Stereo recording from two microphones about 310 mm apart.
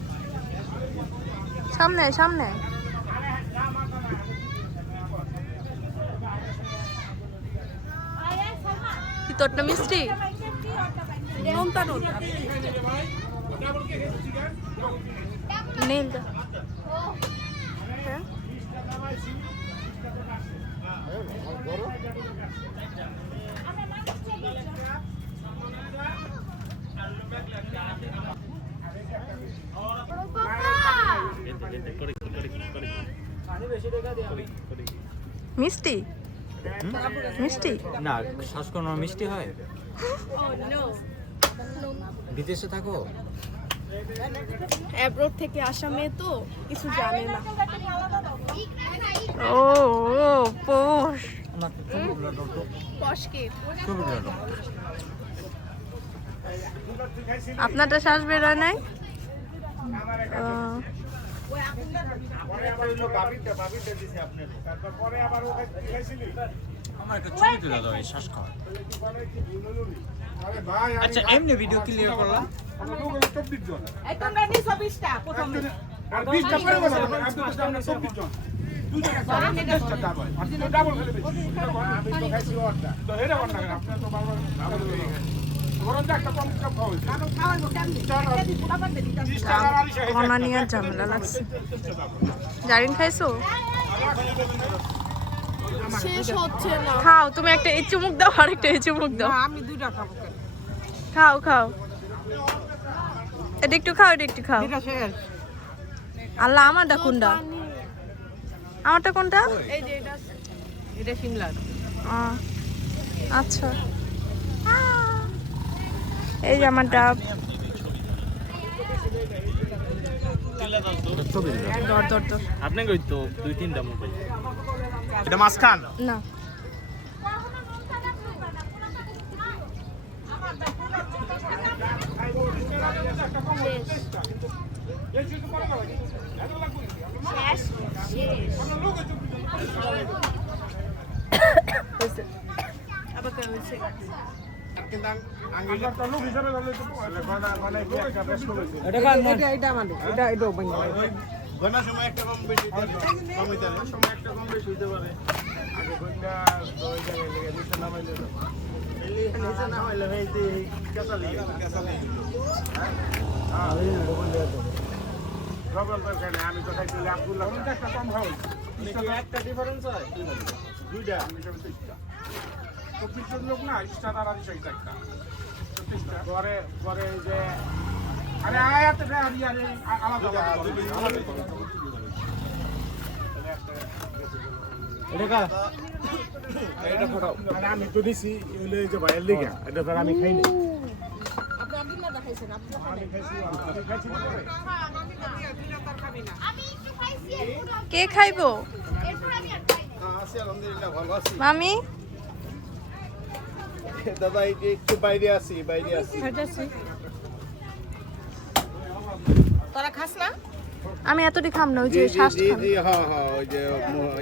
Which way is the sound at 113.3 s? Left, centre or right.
Centre.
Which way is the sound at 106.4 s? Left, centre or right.
Centre.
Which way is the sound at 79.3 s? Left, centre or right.
Centre.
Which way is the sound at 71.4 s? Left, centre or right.
Left.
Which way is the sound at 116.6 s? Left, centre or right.
Centre.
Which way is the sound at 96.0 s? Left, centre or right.
Centre.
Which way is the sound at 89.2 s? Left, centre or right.
Centre.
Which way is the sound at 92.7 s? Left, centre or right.
Centre.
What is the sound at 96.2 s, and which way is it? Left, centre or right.
A woman's voice, centre.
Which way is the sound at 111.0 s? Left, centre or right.
Centre.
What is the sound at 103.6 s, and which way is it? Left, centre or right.
A woman's voice, centre.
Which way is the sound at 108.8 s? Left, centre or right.
Centre.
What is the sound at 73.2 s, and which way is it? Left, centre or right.
Speech, centre.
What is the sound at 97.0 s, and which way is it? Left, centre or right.
A woman's voice, centre.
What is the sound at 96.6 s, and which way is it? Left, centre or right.
Speech, centre.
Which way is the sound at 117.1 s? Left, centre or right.
Centre.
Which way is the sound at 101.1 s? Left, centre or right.
Centre.